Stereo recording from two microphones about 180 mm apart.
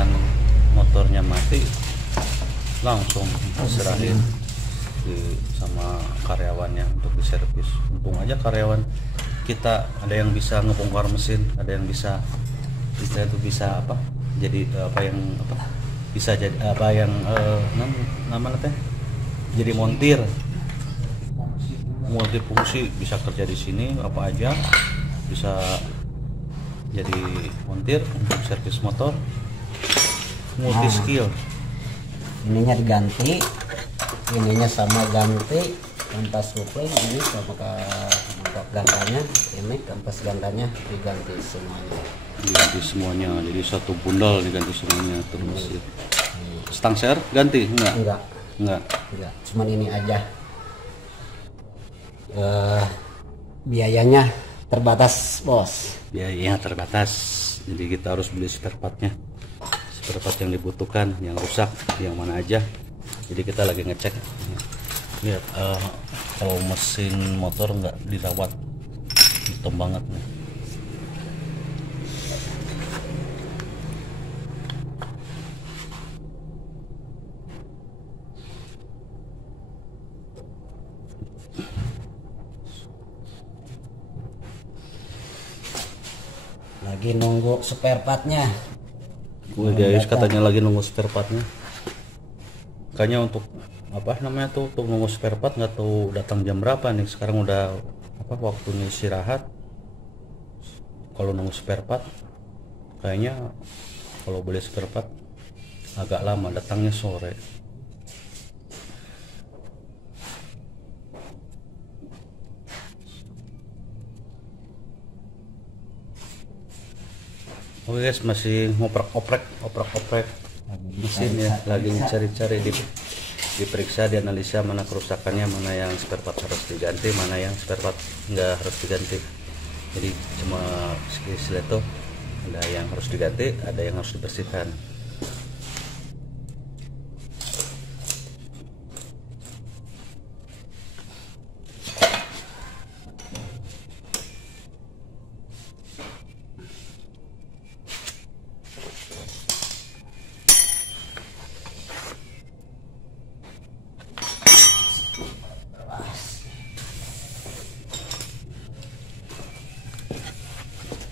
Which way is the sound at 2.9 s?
5° right (ahead or behind).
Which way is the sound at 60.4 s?
5° left (ahead or behind).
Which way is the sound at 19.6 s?
5° right (ahead or behind).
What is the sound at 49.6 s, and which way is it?
Speech, 15° left (ahead or behind).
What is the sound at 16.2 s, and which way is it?
A man's voice, 5° right (ahead or behind).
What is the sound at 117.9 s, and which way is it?
Speech, 5° left (ahead or behind).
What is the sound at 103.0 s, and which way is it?
A man's voice, 5° left (ahead or behind).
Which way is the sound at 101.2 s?
Centre (ahead or behind).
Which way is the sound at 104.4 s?
5° left (ahead or behind).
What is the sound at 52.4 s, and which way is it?
Speech, 35° left (ahead or behind).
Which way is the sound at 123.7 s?
5° left (ahead or behind).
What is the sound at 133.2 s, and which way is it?
Speech, 10° left (ahead or behind).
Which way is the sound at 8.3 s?
5° right (ahead or behind).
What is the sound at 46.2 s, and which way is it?
Cutlery, centre (ahead or behind).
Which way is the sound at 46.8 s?
5° left (ahead or behind).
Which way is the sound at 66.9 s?
5° left (ahead or behind).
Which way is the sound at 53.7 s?
40° left (ahead or behind).